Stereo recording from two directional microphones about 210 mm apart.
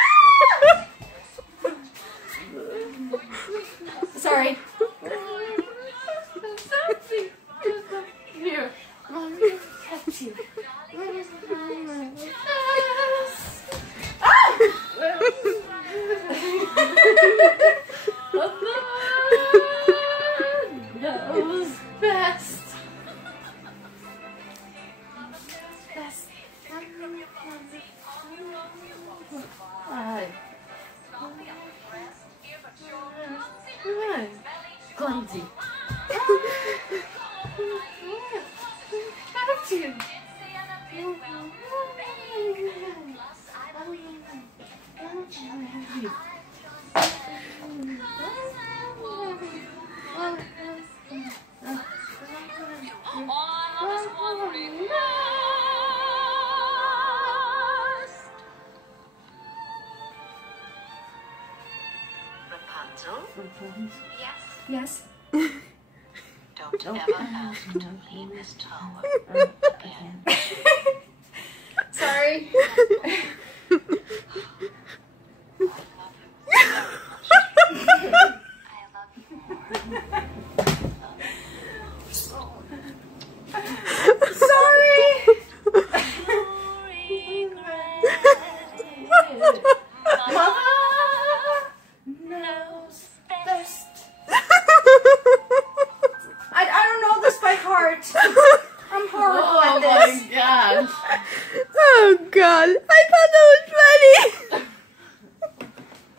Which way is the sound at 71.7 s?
Centre (ahead or behind).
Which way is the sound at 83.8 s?
Centre (ahead or behind).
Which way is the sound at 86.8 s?
35° right (ahead or behind).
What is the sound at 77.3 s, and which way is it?
Snicker, centre (ahead or behind).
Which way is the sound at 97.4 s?
5° left (ahead or behind).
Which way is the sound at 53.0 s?
30° right (ahead or behind).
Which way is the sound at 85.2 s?
Centre (ahead or behind).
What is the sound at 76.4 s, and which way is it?
Gasp, centre (ahead or behind).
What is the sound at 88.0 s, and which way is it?
Music, centre (ahead or behind).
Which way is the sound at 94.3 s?
Centre (ahead or behind).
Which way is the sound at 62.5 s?
10° right (ahead or behind).